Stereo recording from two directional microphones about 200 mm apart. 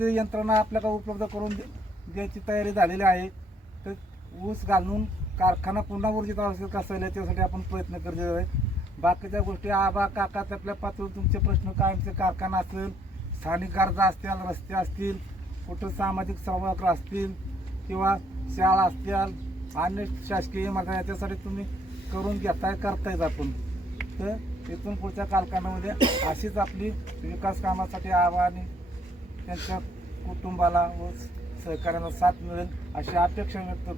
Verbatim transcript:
यंत्रणा आपल्याला उपलब्ध करून द्यायची तयारी झालेली आहे. तर ऊस घालून कारखाना पुन्हा ऊर्जित अवस्थेत कसा येईल त्यासाठी आपण प्रयत्न गरजेचं आहे. बाकीच्या गोष्टी आबा काका आपल्या पातळीवर तुमचे प्रश्न कायमचे कारखाना असेल, स्थानिक गरजा असतील, रस्ते असतील, कुठं सामाजिक सहभाग असतील किंवा शाळा असतील, अन्य शासकीय इमारती याच्यासाठी तुम्ही करून घेताय करतायच आपण. तर इथून पुढच्या कारखान्यामध्ये अशीच आपली विकास कामासाठी आबा आणि त्यांच्या कुटुंबाला व सहकार्याला साथ मिळेल अशी अपेक्षा व्यक्त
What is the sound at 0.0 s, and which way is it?
Speech, 10° right (ahead or behind).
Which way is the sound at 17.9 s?
10° right (ahead or behind).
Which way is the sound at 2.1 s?
10° right (ahead or behind).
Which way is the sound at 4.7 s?
10° right (ahead or behind).